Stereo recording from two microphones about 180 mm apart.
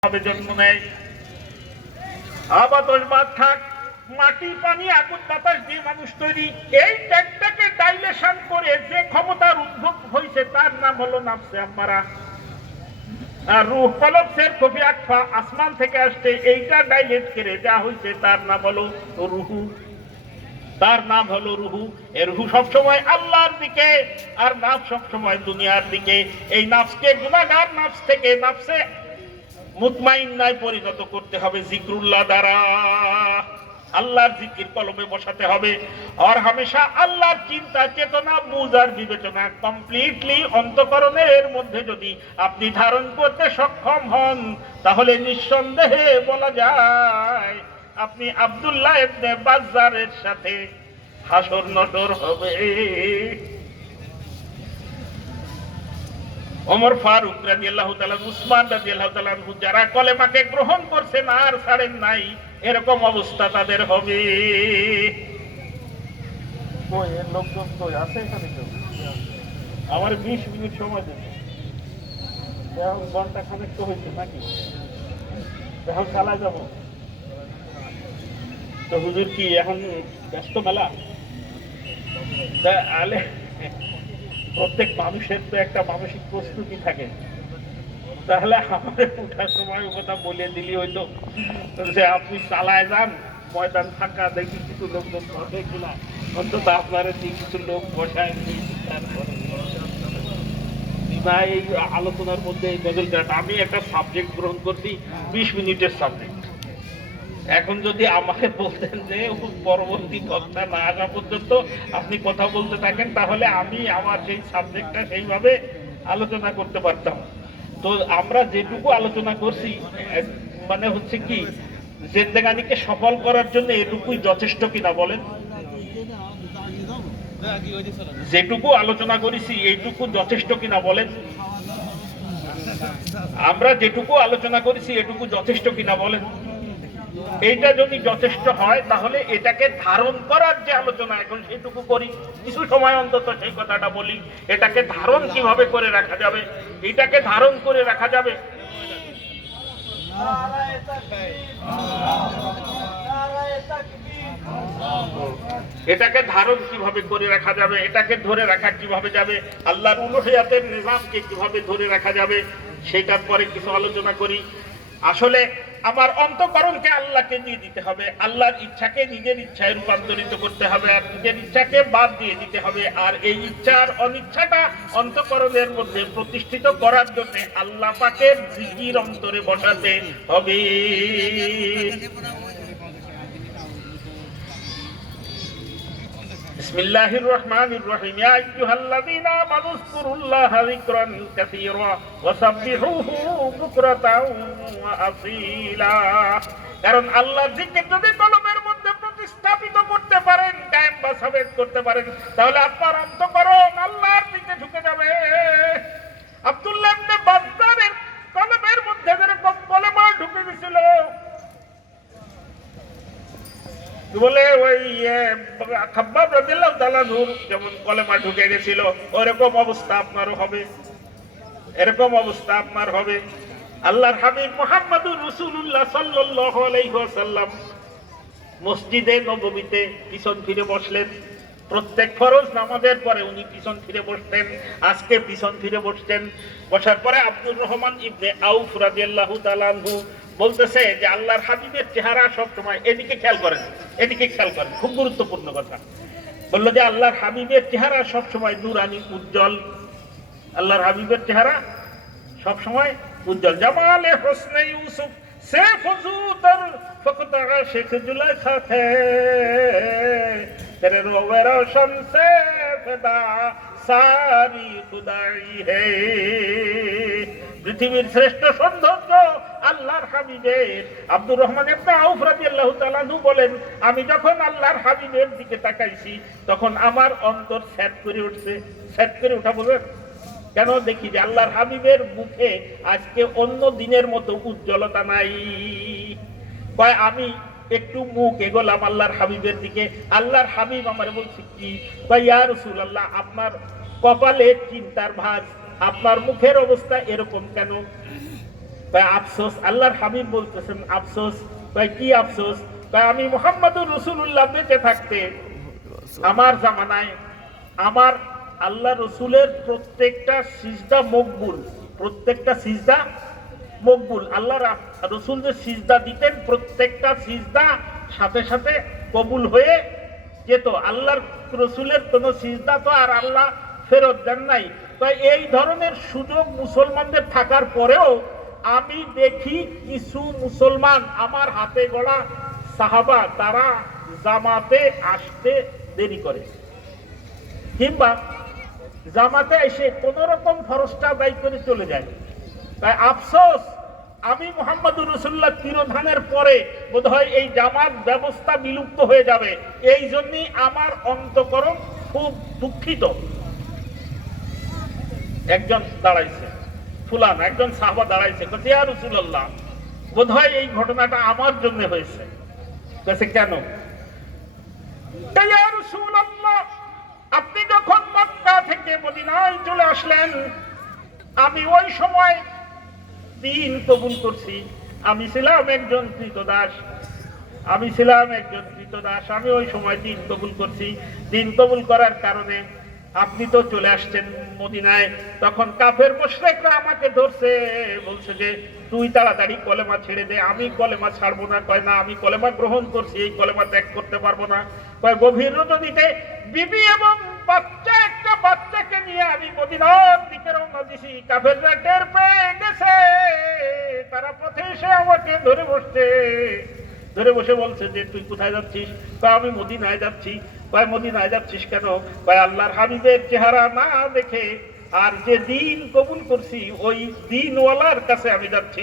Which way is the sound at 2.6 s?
50° right (ahead or behind).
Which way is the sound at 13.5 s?
55° right (ahead or behind).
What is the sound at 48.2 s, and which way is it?
A man's voice, 50° right (ahead or behind).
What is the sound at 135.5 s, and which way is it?
A man's voice, 50° right (ahead or behind).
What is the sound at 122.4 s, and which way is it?
A man's voice, 45° right (ahead or behind).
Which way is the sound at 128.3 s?
55° right (ahead or behind).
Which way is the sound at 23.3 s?
50° right (ahead or behind).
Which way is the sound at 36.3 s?
45° right (ahead or behind).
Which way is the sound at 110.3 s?
50° right (ahead or behind).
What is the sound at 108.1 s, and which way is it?
Speech, 50° right (ahead or behind).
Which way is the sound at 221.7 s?
50° right (ahead or behind).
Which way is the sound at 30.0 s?
55° right (ahead or behind).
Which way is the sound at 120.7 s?
50° right (ahead or behind).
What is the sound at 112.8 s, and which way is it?
Speech, 50° right (ahead or behind).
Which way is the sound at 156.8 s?
60° right (ahead or behind).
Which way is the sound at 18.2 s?
55° right (ahead or behind).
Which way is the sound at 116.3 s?
50° right (ahead or behind).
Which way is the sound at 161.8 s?
50° right (ahead or behind).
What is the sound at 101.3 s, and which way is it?
Speech, 50° right (ahead or behind).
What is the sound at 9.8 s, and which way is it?
A man's voice, 60° right (ahead or behind).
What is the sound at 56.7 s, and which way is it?
A man's voice, 50° right (ahead or behind).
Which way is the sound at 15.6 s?
55° right (ahead or behind).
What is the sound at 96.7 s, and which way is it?
Speech, 45° right (ahead or behind).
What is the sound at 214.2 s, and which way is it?
A man's voice, 55° right (ahead or behind).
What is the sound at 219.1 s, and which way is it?
A man's voice, 55° right (ahead or behind).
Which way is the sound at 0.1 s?
45° right (ahead or behind).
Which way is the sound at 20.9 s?
45° right (ahead or behind).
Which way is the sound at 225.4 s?
45° right (ahead or behind).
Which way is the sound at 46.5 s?
35° right (ahead or behind).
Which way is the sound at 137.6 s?
55° right (ahead or behind).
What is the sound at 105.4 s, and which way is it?
Speech, 50° right (ahead or behind).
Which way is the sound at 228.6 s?
50° right (ahead or behind).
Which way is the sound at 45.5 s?
30° right (ahead or behind).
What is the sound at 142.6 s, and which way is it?
A man's voice, 15° right (ahead or behind).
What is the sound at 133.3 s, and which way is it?
A man's voice, 50° right (ahead or behind).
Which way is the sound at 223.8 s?
50° right (ahead or behind).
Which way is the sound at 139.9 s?
55° right (ahead or behind).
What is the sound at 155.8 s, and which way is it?
A man's voice, 45° right (ahead or behind).